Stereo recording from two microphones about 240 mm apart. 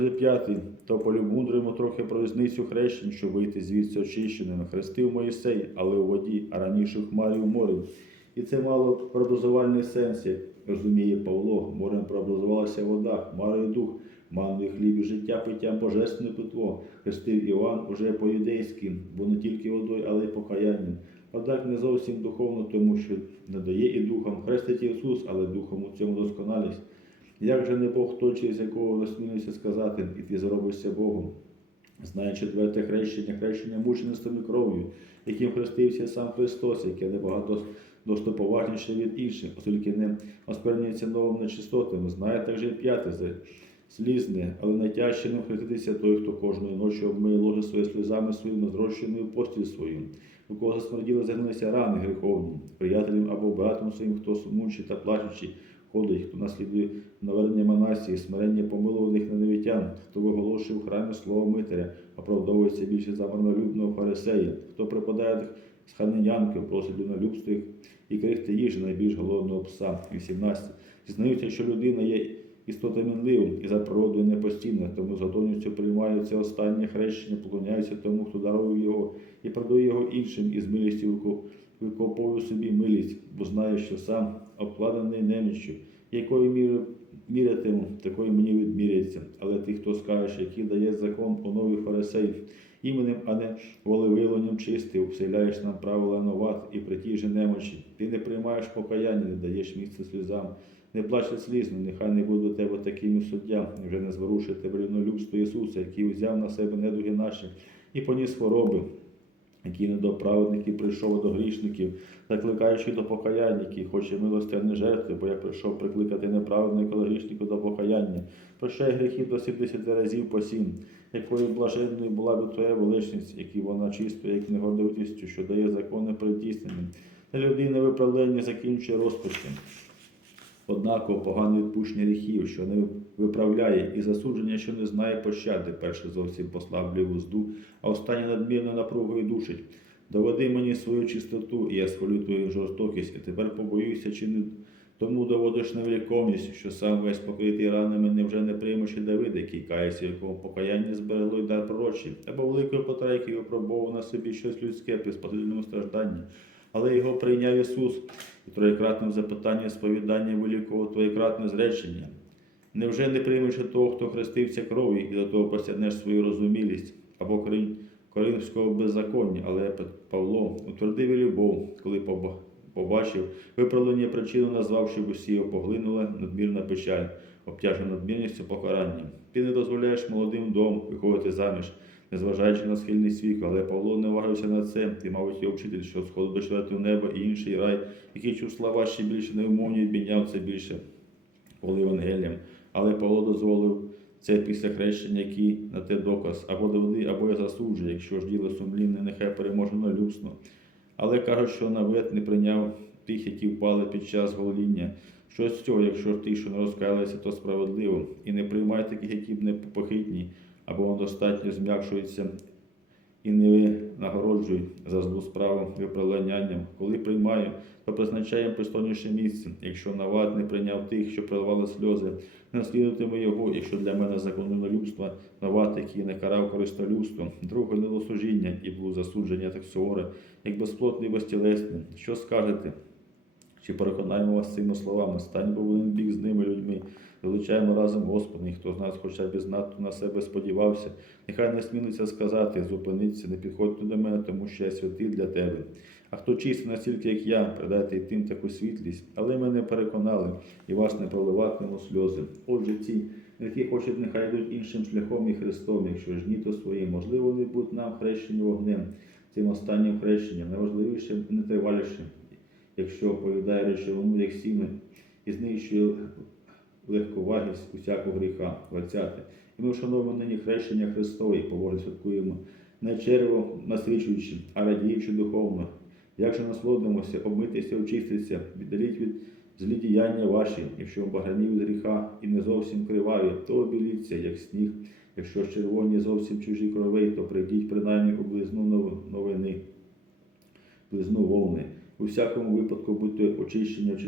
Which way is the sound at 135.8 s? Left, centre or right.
Right.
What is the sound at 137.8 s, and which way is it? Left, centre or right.
A man's voice, right.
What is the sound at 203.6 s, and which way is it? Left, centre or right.
Speech, right.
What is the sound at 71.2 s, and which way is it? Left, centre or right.
A man's voice, right.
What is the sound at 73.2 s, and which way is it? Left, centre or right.
A man's voice, right.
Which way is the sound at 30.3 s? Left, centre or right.
Right.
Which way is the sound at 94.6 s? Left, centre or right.
Right.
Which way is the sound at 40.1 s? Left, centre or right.
Right.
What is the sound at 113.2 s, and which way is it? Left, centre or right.
A man's voice, right.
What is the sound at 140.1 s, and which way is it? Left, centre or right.
A man's voice, right.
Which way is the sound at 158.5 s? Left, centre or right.
Right.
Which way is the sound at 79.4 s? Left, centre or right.
Right.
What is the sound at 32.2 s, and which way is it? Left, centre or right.
A man's voice, right.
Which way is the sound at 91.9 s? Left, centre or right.
Right.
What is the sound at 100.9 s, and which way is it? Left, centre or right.
Speech, right.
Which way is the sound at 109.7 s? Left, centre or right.
Right.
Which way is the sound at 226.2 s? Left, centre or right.
Right.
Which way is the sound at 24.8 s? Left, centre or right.
Right.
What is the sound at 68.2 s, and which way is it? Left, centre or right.
A man's voice, right.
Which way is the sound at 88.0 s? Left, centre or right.
Right.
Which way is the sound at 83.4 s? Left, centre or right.
Right.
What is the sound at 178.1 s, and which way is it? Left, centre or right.
Speech, right.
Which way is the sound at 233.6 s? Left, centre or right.
Right.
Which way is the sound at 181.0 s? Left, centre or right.
Right.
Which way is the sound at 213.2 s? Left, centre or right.
Right.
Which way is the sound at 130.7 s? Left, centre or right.
Right.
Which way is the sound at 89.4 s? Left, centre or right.
Right.